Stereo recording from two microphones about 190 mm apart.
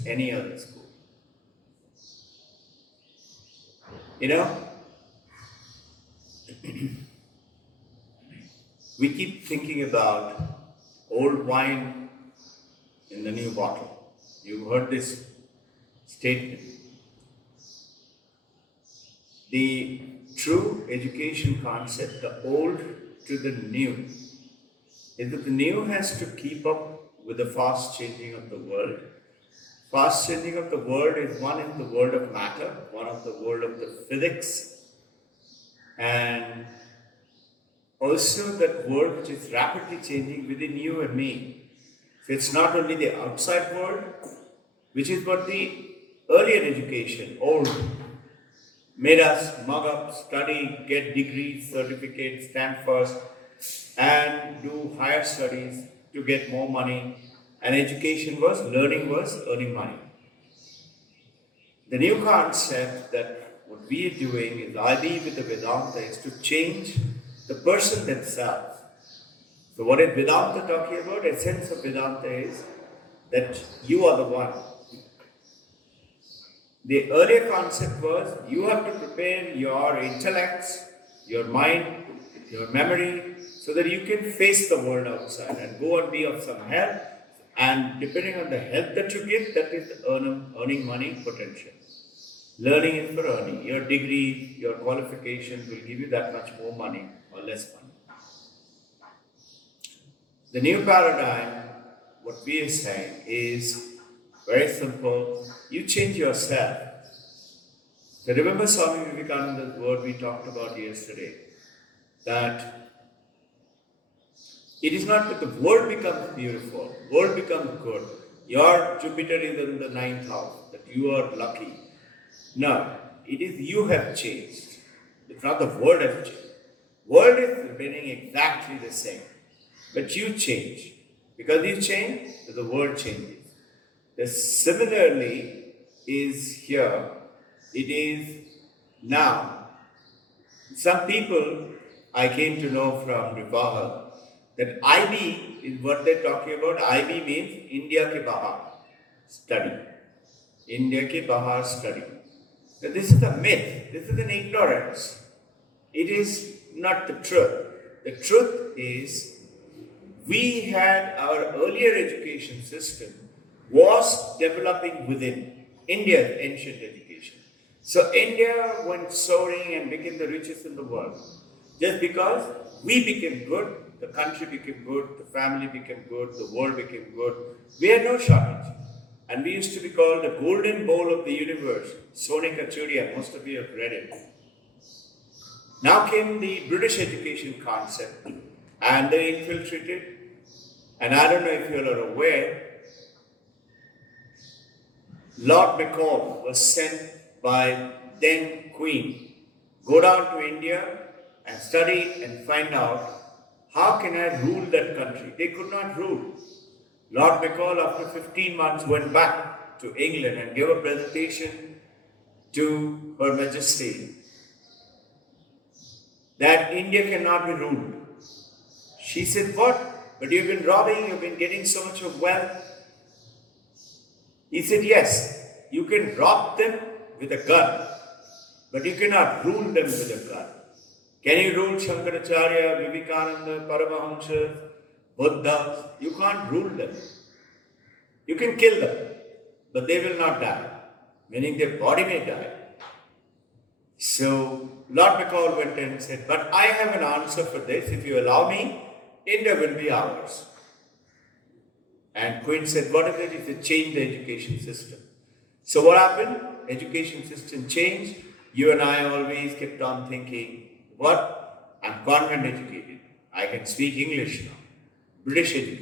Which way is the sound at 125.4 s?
45° right (ahead or behind).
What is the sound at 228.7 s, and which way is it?
A man's voice, 50° right (ahead or behind).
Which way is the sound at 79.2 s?
50° right (ahead or behind).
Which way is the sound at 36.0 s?
45° right (ahead or behind).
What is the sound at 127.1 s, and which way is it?
A man's voice, 45° right (ahead or behind).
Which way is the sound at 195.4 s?
45° right (ahead or behind).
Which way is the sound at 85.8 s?
45° right (ahead or behind).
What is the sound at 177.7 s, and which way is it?
A man's voice, 45° right (ahead or behind).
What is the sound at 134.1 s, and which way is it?
A man's voice, 45° right (ahead or behind).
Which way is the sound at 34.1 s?
45° right (ahead or behind).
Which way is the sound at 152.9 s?
45° right (ahead or behind).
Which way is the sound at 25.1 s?
45° right (ahead or behind).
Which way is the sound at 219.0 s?
45° right (ahead or behind).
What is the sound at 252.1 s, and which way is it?
A man's voice, 45° right (ahead or behind).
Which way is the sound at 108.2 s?
45° right (ahead or behind).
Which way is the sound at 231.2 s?
45° right (ahead or behind).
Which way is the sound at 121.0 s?
45° right (ahead or behind).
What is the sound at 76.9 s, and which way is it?
A man's voice, 45° right (ahead or behind).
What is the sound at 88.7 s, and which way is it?
A man's voice, 45° right (ahead or behind).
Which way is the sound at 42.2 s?
45° right (ahead or behind).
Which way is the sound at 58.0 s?
45° right (ahead or behind).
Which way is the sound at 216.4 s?
45° right (ahead or behind).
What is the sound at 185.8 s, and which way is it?
A man's voice, 45° right (ahead or behind).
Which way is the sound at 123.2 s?
45° right (ahead or behind).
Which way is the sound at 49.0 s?
45° right (ahead or behind).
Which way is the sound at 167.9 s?
45° right (ahead or behind).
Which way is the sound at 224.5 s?
45° right (ahead or behind).